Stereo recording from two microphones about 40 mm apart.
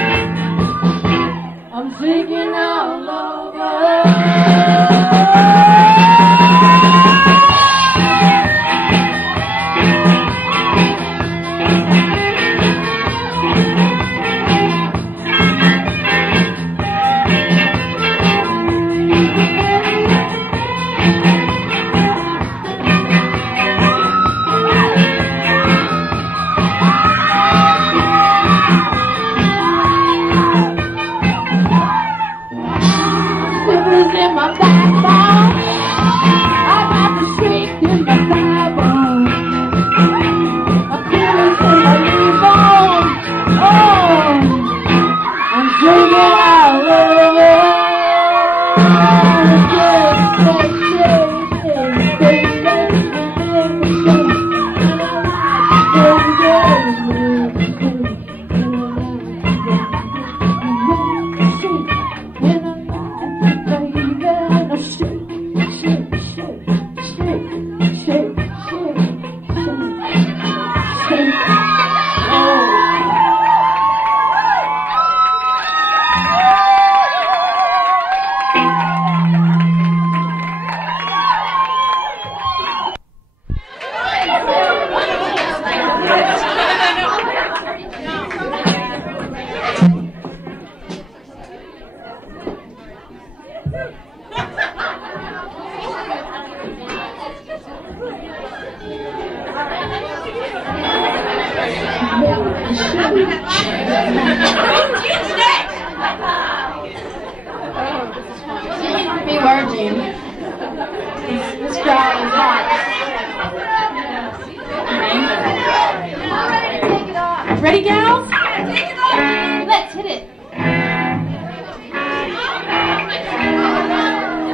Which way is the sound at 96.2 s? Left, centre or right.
Right.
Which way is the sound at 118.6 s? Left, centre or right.
Centre.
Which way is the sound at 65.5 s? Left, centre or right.
Right.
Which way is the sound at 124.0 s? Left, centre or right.
Right.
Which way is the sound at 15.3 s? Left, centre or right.
Right.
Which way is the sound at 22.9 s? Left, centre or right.
Right.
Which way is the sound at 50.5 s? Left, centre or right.
Right.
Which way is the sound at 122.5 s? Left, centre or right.
Right.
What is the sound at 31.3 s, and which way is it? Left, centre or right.
Music, right.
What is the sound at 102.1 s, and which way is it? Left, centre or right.
Chatter, right.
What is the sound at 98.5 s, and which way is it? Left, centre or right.
Chatter, centre.